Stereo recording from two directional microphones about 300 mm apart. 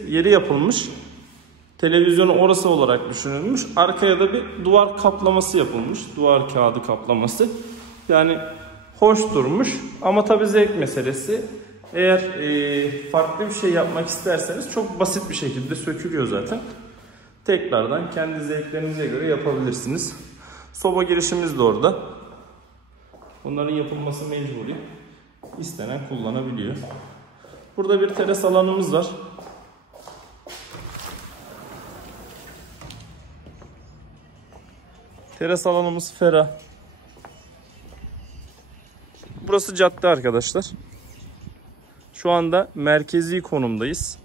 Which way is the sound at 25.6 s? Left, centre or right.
Centre.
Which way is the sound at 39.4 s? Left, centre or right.
Centre.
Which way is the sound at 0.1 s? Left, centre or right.
Centre.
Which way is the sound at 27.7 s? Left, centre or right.
Centre.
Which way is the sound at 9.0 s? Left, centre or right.
Centre.